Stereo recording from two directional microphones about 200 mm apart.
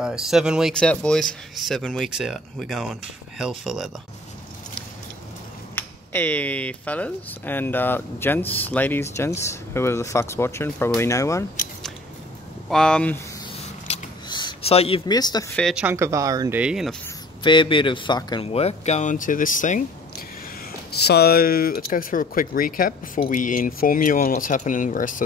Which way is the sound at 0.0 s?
Centre (ahead or behind).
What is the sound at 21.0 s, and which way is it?
Speech, 55° left (ahead or behind).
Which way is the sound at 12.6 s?
5° left (ahead or behind).